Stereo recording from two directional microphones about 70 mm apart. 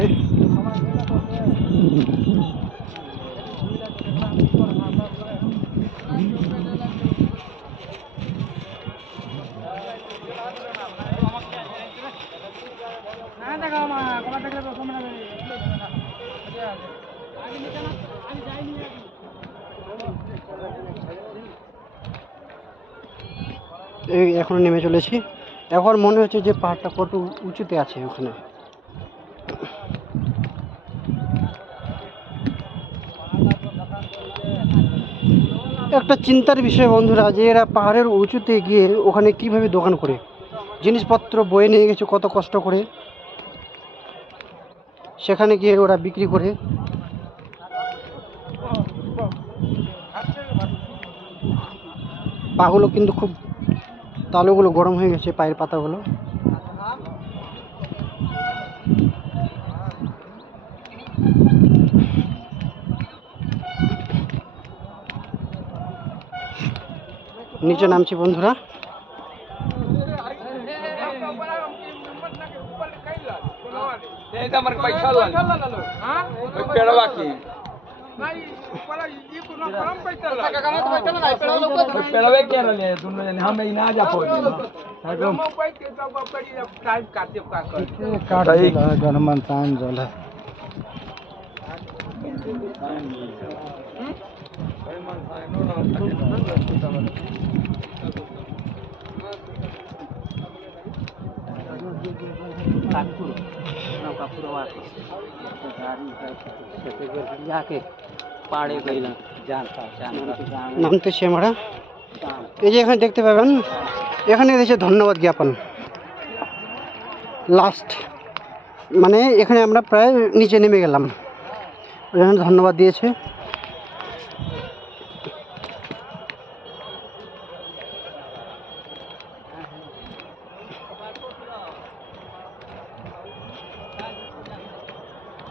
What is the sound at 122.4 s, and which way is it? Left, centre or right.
Speech, left.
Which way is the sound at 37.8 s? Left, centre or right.
Left.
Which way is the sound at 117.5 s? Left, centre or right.
Left.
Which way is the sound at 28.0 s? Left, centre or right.
Left.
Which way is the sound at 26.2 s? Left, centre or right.
Left.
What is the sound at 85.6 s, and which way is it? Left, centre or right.
Speech, centre.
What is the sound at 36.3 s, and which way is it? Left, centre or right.
A man's voice, centre.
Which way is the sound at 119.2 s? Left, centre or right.
Left.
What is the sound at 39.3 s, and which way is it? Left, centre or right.
A man's voice, left.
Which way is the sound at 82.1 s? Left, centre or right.
Left.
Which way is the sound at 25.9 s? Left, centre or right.
Left.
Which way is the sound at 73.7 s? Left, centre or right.
Centre.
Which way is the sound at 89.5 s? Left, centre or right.
Left.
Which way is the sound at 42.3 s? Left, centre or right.
Centre.